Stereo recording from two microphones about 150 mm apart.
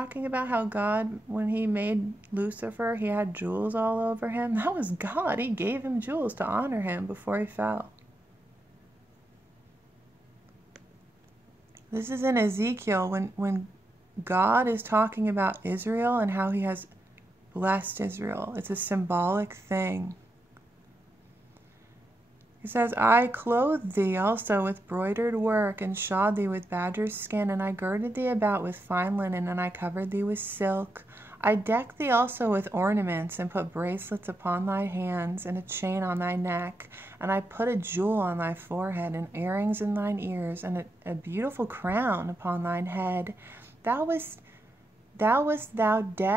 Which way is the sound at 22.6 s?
15° right (ahead or behind).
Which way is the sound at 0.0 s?
10° right (ahead or behind).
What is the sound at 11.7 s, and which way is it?
Speech, 15° right (ahead or behind).